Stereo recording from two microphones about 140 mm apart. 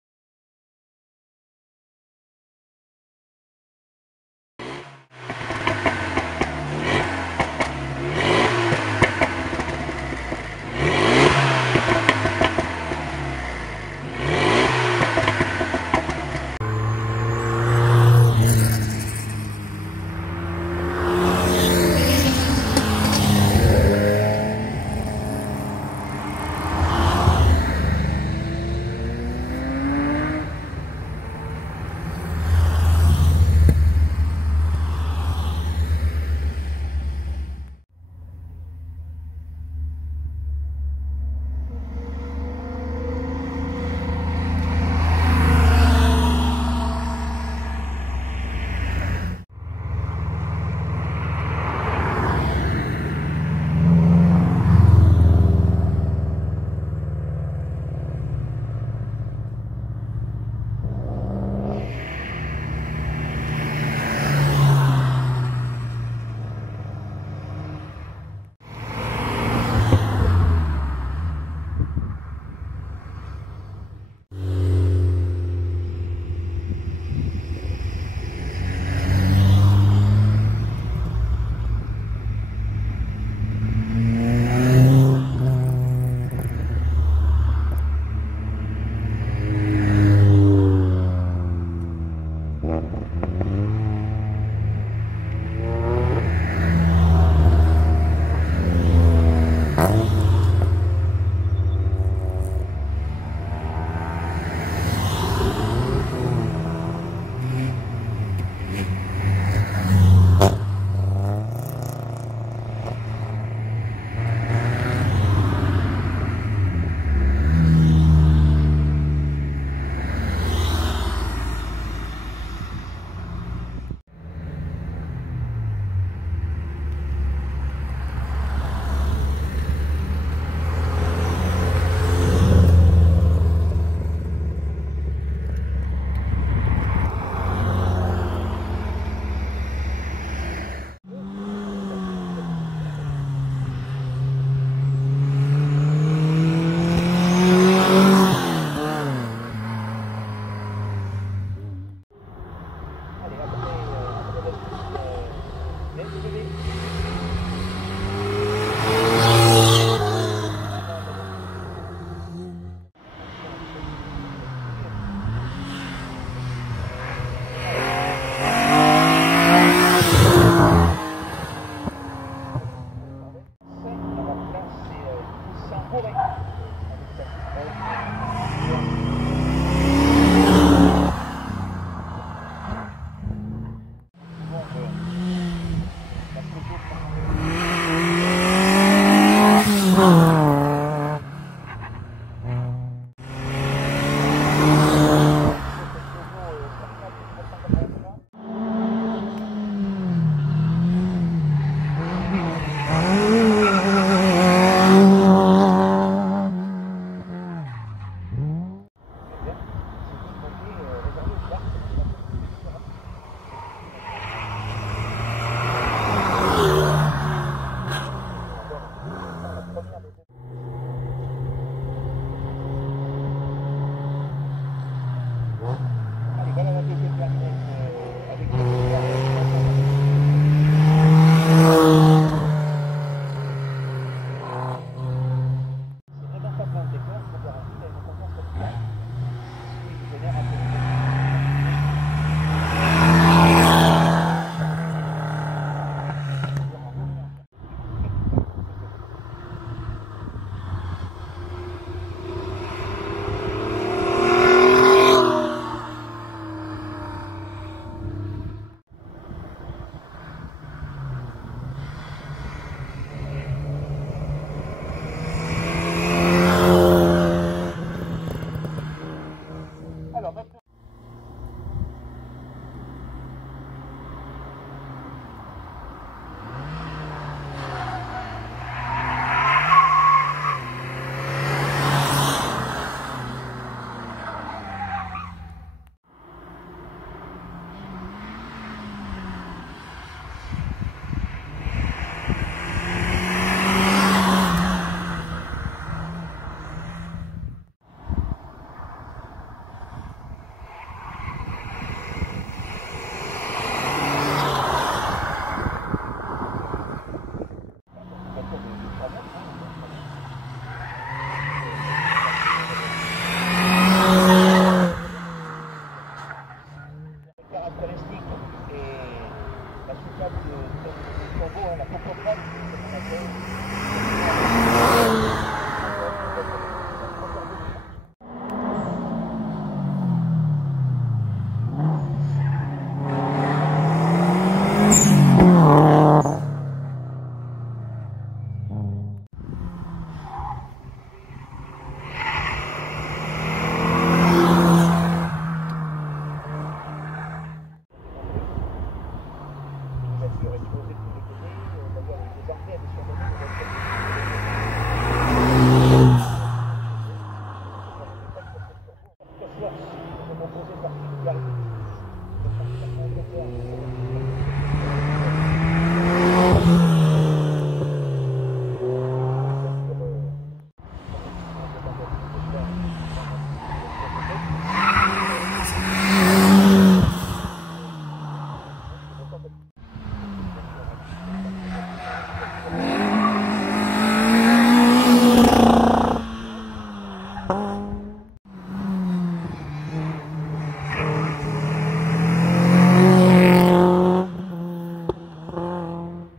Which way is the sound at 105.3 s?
Centre (ahead or behind).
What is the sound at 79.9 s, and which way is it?
Vehicle, centre (ahead or behind).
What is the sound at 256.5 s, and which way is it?
Vehicle, 10° right (ahead or behind).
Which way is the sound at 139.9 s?
65° right (ahead or behind).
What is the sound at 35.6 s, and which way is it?
Vehicle, 85° left.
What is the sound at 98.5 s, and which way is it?
Vehicle, 90° right.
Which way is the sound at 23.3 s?
90° left.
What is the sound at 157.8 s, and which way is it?
Vehicle, 10° left (ahead or behind).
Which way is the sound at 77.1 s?
65° right (ahead or behind).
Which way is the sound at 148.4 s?
Centre (ahead or behind).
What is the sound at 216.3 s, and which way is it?
Vehicle, 5° left (ahead or behind).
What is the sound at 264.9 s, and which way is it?
Vehicle, 20° left (ahead or behind).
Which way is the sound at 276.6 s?
20° right (ahead or behind).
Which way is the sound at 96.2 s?
90° right.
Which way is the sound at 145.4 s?
15° left (ahead or behind).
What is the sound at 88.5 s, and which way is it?
Vehicle, 85° right.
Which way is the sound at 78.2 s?
85° right.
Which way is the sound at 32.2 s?
10° right (ahead or behind).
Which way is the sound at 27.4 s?
90° left.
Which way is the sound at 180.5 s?
5° right (ahead or behind).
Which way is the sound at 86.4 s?
90° right.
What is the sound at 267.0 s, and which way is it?
Vehicle, 10° right (ahead or behind).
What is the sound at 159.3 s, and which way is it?
Music, 20° left (ahead or behind).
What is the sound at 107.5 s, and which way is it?
Vehicle, 75° right (ahead or behind).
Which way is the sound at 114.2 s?
90° right.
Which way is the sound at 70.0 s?
Centre (ahead or behind).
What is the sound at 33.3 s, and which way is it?
Vehicle, 90° left.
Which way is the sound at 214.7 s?
15° left (ahead or behind).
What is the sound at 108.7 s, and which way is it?
Vehicle, 90° right.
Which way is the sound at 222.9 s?
60° right (ahead or behind).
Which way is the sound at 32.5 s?
Centre (ahead or behind).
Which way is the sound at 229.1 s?
15° left (ahead or behind).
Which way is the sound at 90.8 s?
Centre (ahead or behind).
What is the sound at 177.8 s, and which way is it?
Vehicle, 15° left (ahead or behind).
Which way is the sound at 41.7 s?
30° right (ahead or behind).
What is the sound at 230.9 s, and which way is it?
Vehicle, 15° left (ahead or behind).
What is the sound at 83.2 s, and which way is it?
Vehicle, 70° right (ahead or behind).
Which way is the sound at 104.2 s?
90° right.